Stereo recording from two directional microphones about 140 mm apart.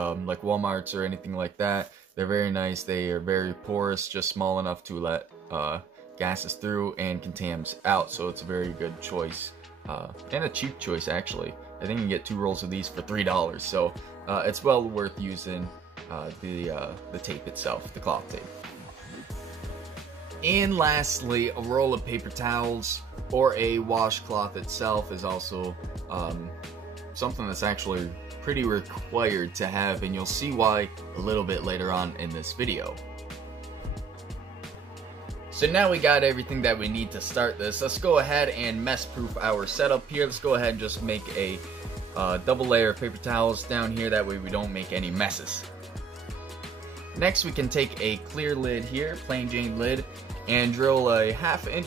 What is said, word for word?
um, like Walmarts or anything like that. They're very nice. They are very porous, just small enough to let uh, gases through and contaminants out. So it's a very good choice uh, and a cheap choice actually. I think you can get two rolls of these for three dollars. So uh, it's well worth using uh, the uh, the tape itself, the cloth tape. And lastly, a roll of paper towels or a washcloth itself is also um, something that's actually pretty required to have, and you'll see why a little bit later on in this video. So now we got everything that we need to start this. Let's go ahead and mess proof our setup here. Let's go ahead and just make a uh, double layer of paper towels down here, that way we don't make any messes. Next we can take a clear lid here, plain Jane lid, and drill a half inch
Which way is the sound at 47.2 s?
10° right (ahead or behind).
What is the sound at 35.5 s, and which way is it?
Speech, 10° right (ahead or behind).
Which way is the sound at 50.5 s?
20° right (ahead or behind).